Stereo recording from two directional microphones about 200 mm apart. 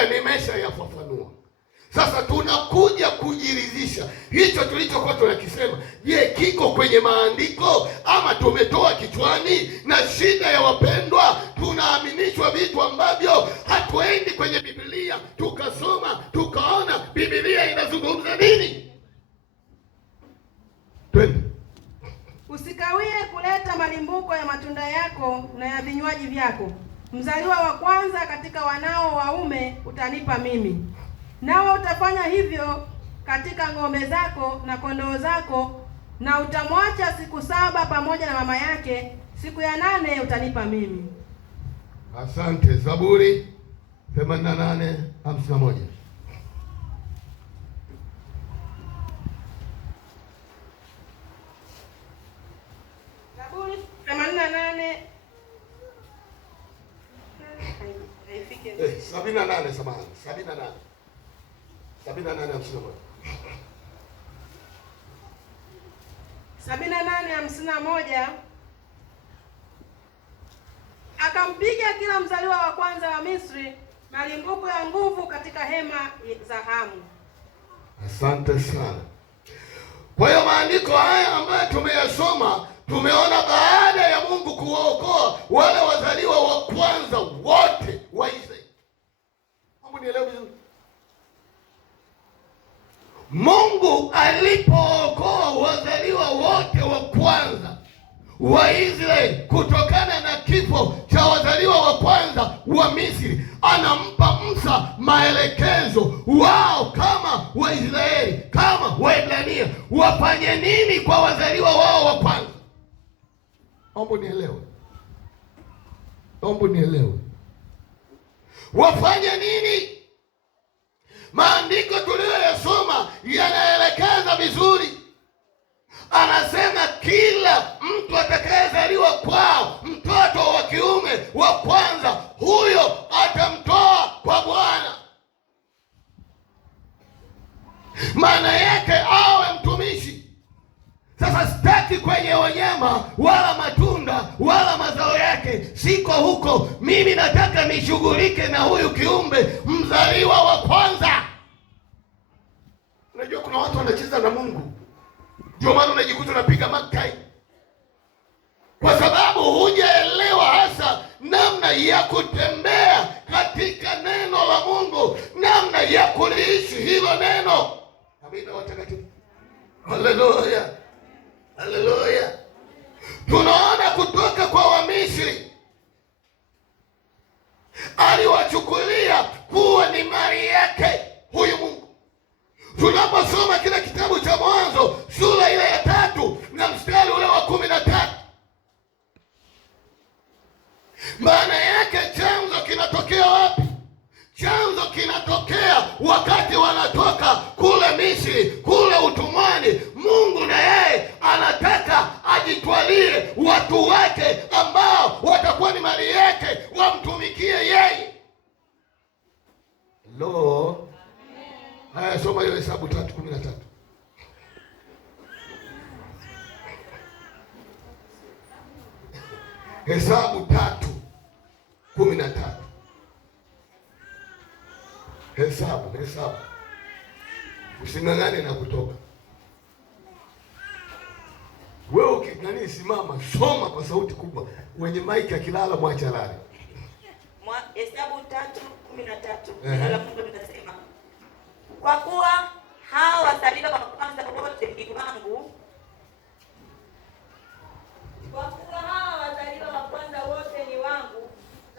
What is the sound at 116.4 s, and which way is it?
Speech, 45° left (ahead or behind).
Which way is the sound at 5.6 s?
50° left (ahead or behind).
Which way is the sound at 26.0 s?
55° left (ahead or behind).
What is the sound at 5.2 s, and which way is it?
Speech, 55° left (ahead or behind).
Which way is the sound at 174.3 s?
50° left (ahead or behind).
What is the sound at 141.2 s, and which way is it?
Speech, 45° left (ahead or behind).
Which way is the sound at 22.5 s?
50° left (ahead or behind).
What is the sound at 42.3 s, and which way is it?
A woman's voice, 50° left (ahead or behind).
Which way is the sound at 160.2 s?
45° left (ahead or behind).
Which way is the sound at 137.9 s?
50° left (ahead or behind).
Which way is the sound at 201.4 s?
50° left (ahead or behind).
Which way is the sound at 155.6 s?
45° left (ahead or behind).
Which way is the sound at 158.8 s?
45° left (ahead or behind).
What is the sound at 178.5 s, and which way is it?
Music, 45° left (ahead or behind).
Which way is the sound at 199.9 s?
45° left (ahead or behind).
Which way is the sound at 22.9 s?
45° left (ahead or behind).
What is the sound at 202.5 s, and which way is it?
Crowd, 50° left (ahead or behind).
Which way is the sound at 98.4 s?
50° left (ahead or behind).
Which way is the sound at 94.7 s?
45° left (ahead or behind).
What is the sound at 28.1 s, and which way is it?
A woman's voice, 50° left (ahead or behind).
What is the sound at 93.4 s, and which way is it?
Speech, 40° left (ahead or behind).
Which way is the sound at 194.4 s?
45° left (ahead or behind).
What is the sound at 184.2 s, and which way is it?
Music, 40° left (ahead or behind).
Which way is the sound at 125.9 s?
45° left (ahead or behind).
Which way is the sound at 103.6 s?
45° left (ahead or behind).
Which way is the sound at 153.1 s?
45° left (ahead or behind).